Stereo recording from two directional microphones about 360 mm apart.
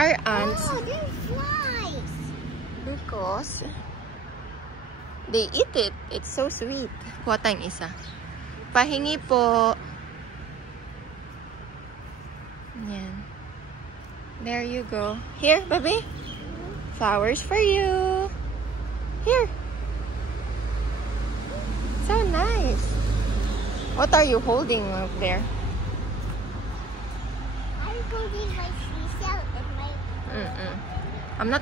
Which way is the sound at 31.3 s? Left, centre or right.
Centre.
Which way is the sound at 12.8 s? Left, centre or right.
Centre.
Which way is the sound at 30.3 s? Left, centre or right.
Centre.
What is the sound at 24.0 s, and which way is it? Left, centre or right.
Speech, centre.